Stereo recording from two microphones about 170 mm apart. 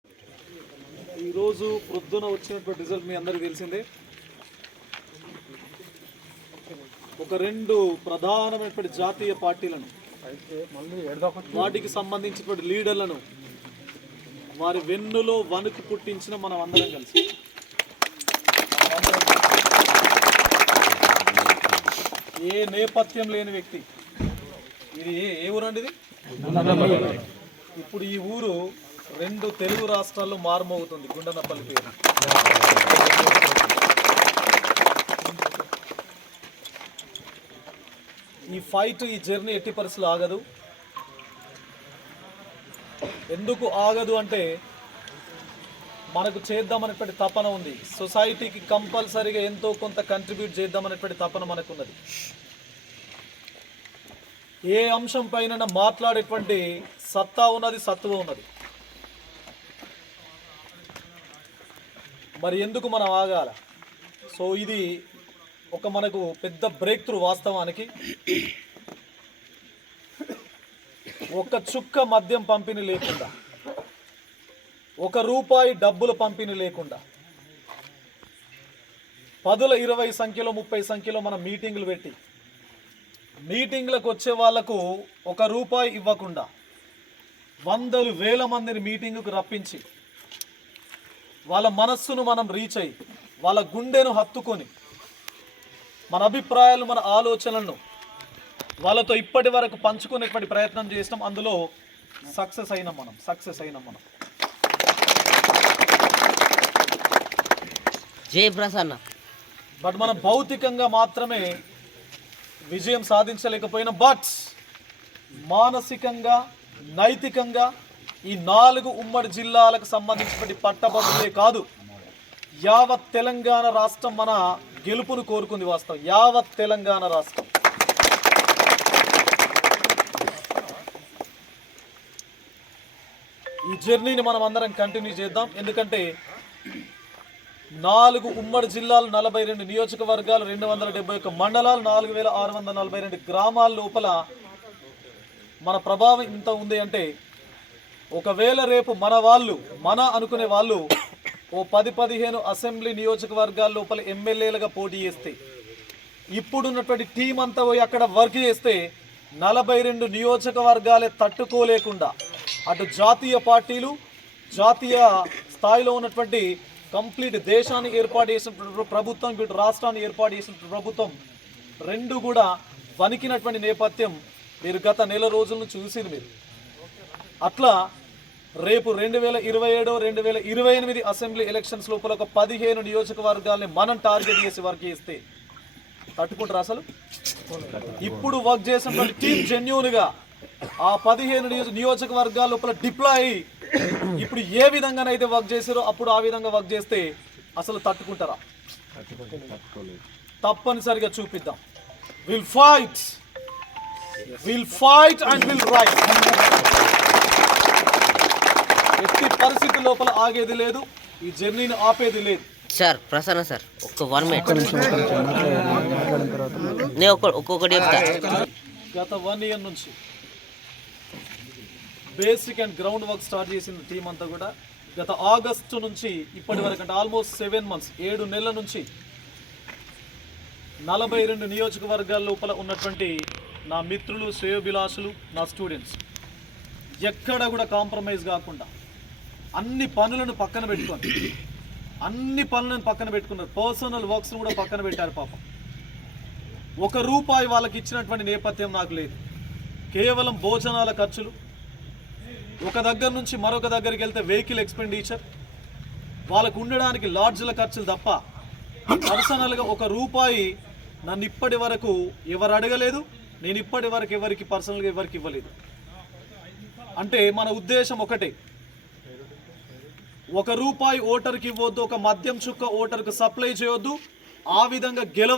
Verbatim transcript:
ఈరోజు ప్రొద్దున వచ్చినటువంటి రిజల్ట్ మీ అందరికీ తెలిసిందే. ఒక రెండు ప్రధానమైనటువంటి జాతీయ పార్టీలను, వాటికి సంబంధించినటువంటి లీడర్లను వారి వెన్నులో వణుకు పుట్టించిన మనం అందరం కలిసి ఏ నేపథ్యం లేని వ్యక్తి. ఇది ఏ ఊరు అండి? ఇది ఇప్పుడు ఈ ఊరు రెండు తెలుగు రాష్ట్రాల్లో మారుమోగుతుంది. గుండనపల్లి పేరు. ఈ ఫైట్, ఈ జర్నీ ఎట్టి పరిస్థితులు ఆగదు. ఎందుకు ఆగదు అంటే మనకు చేద్దామనేటువంటి తపన ఉంది. సొసైటీకి కంపల్సరీగా ఎంతో కొంత కంట్రిబ్యూట్ చేద్దామనేటువంటి తపన మనకున్నది. ఏ అంశం పైన మాట్లాడేటువంటి సత్తా ఉన్నది, సత్తువ ఉన్నది. మరి ఎందుకు మనం ఆగాల? సో ఇది ఒక మనకు పెద్ద బ్రేక్ త్రూ. వాస్తవానికి ఒక చుక్క మద్యం పంపిణీ లేకుండా, ఒక రూపాయి డబ్బుల పంపిణీ లేకుండా, పదుల ఇరవై సంఖ్యలో ముప్పై సంఖ్యలో మనం మీటింగులు పెట్టి, మీటింగ్లకు వచ్చే వాళ్లకు ఒక రూపాయి ఇవ్వకుండా వందలు వేల మందిని మీటింగుకు రప్పించి వాళ్ళ మనస్సును మనం రీచ్ అయ్యి, వాళ్ళ గుండెను హత్తుకొని, మన అభిప్రాయాలు, మన ఆలోచనలను వాళ్ళతో ఇప్పటి వరకు పంచుకునేటువంటి ప్రయత్నం చేస్తాం. అందులో సక్సెస్ అయినాం మనం సక్సెస్ అయినాం మనం జయప్రసన్న. బట్ మనం భౌతికంగా మాత్రమే విజయం సాధించలేకపోయినా, బట్ మానసికంగా, నైతికంగా ఈ నాలుగు ఉమ్మడి జిల్లాలకు సంబంధించిన పట్టభద్రులే కాదు, యావత్ తెలంగాణ రాష్ట్రం మన గెలుపును కోరుకుంది. వాస్తవం, యావత్ తెలంగాణ రాష్ట్రం. ఈ జర్నీని మనం అందరం కంటిన్యూ చేద్దాం. ఎందుకంటే నాలుగు ఉమ్మడి జిల్లాలు, నలభై రెండు నియోజకవర్గాలు, రెండు వందల డెబ్బై ఒక్క మండలాలు, నాలుగు వేల ఆరు వందల నలభై రెండు గ్రామాల లోపల మన ప్రభావం ఇంత ఉంది అంటే, ఒకవేళ రేపు మన వాళ్ళు, మన అనుకునే వాళ్ళు ఓ పది పదిహేను అసెంబ్లీ నియోజకవర్గాల లోపల ఎమ్మెల్యేలుగా పోటీ చేస్తే, ఇప్పుడున్నటువంటి టీం అంతా పోయి అక్కడ వర్క్ చేస్తే, నలభై రెండు నియోజకవర్గాలే తట్టుకోలేకుండా అటు జాతీయ పార్టీలు, జాతీయ స్థాయిలో ఉన్నటువంటి కంప్లీట్ దేశాన్ని ఏర్పాటు చేసిన ప్రభుత్వం, ఇటు రాష్ట్రాన్ని ఏర్పాటు చేసిన ప్రభుత్వం రెండు కూడా వణికినటువంటి నేపథ్యం మీరు గత నెల రోజులను చూసింది. మీరు అట్లా రేపు రెండు వేల ఇరవై ఏడు రెండు వేల ఇరవై ఎనిమిది అసెంబ్లీ ఎలక్షన్స్ లోపల ఒక పదిహేను నియోజకవర్గాల్ని మనం టార్గెట్ చేసి వర్క్ చేస్తే తట్టుకుంటారు అసలు? ఇప్పుడు వర్క్ చేసినటువంటి టీం జెన్యూన్గా ఆ పదిహేను నియోజకవర్గాల లోపల డిప్లాయ్ అయ్యి ఇప్పుడు ఏ విధంగానైతే వర్క్ చేసారో అప్పుడు ఆ విధంగా వర్క్ చేస్తే అసలు తట్టుకుంటారా? తప్పనిసరిగా చూపిద్దాం. Will fight will fight and will write. ఎట్టి పరిస్థితి లోపల ఆగేది లేదు, ఈ జర్నీని ఆపేది లేదు. సార్ ప్రసన్న సార్ ఒక్క వన్ మినిట్ నేను ఒక్కొక్కటి చెప్తా. గత వన్ ఇయర్ నుంచి basic and ground work start చేసిన టీం అంతా కూడా గత ఆగస్టు నుంచి ఇప్పటి వరకు అంటే ఆల్మోస్ట్ సెవెన్ మంత్స్ ఏడు నెలల నుంచి నలభై రెండు నియోజకవర్గాల లోపల ఉన్నటువంటి నా మిత్రులు, శ్రేయోభిలాషులు, నా స్టూడెంట్స్ ఎక్కడ కూడా కాంప్రమైజ్ కాకుండా అన్ని పనులను పక్కన పెట్టుకొని అన్ని పనులను పక్కన పెట్టుకున్నారు. పర్సనల్ వర్క్స్ను కూడా పక్కన పెట్టారు. పాపం ఒక రూపాయి వాళ్ళకి ఇచ్చినటువంటి నేపథ్యం నాకు లేదు. కేవలం భోజనాల ఖర్చులు, ఒక దగ్గర నుంచి మరొక దగ్గరికి వెళ్తే వెహికల్ ఎక్స్పెండిచర్, వాళ్ళకు ఉండడానికి లాడ్జ్ల ఖర్చులు తప్ప పర్సనల్గా ఒక రూపాయి నన్ను ఇప్పటి వరకు ఎవరు అడగలేదు. నేను ఇప్పటి వరకు ఎవరికి పర్సనల్గా ఎవరికి ఇవ్వలేదు. అంటే మన ఉద్దేశం ఒకటే, ఒక రూపాయి ఓటర్కి ఇవ్వద్దు, ఒక మద్యం చుక్క ఓటర్కి సప్లై చేయొద్దు, ఆ విధంగా గెలవ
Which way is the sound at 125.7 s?
10° left (ahead or behind).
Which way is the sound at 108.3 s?
30° left (ahead or behind).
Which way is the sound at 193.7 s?
20° left (ahead or behind).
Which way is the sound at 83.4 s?
15° left (ahead or behind).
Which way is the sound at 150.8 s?
30° right (ahead or behind).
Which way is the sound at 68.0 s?
55° left (ahead or behind).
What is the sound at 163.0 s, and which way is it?
A man's voice, 30° left (ahead or behind).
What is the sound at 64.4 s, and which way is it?
A man's voice, 30° left (ahead or behind).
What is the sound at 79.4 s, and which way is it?
A man's voice, 30° left (ahead or behind).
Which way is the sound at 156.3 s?
25° left (ahead or behind).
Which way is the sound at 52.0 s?
60° left (ahead or behind).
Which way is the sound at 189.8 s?
30° left (ahead or behind).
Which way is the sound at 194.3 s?
30° left (ahead or behind).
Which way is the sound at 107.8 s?
40° left (ahead or behind).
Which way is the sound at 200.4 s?
30° left (ahead or behind).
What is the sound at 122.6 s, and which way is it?
A man's voice, 30° left (ahead or behind).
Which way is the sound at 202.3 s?
30° left (ahead or behind).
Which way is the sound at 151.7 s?
30° left (ahead or behind).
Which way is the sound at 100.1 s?
20° left (ahead or behind).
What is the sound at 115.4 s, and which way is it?
A man's voice, 30° left (ahead or behind).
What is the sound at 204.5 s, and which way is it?
A man's voice, 30° left (ahead or behind).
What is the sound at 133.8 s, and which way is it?
A man's voice, 30° left (ahead or behind).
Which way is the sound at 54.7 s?
30° left (ahead or behind).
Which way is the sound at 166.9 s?
25° left (ahead or behind).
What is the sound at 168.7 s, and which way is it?
Speech, 10° left (ahead or behind).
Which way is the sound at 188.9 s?
50° left (ahead or behind).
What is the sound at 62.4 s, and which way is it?
A man's voice, 30° left (ahead or behind).